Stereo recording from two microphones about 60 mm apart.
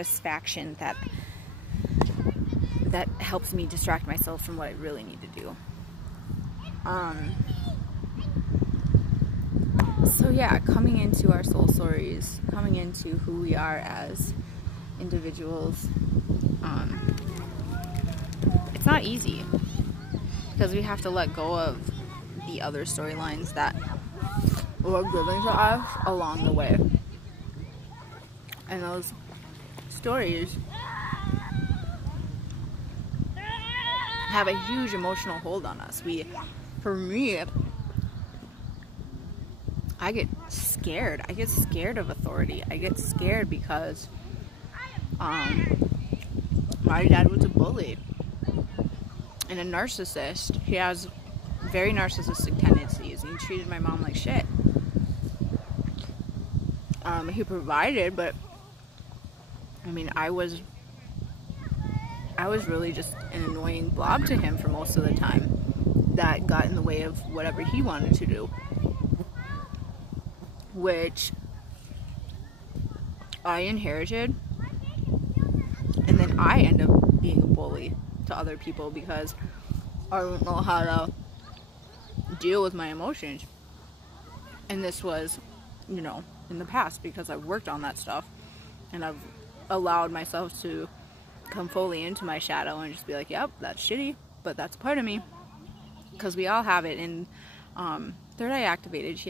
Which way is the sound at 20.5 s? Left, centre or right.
Centre.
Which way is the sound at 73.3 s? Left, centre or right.
Centre.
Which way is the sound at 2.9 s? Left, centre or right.
Right.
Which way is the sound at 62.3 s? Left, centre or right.
Right.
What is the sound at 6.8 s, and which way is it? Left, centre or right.
Speech, right.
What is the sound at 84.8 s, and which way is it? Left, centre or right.
Speech, centre.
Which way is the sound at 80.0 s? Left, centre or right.
Centre.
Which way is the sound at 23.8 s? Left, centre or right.
Left.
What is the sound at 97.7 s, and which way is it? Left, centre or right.
Speech, right.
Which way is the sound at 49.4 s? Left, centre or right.
Centre.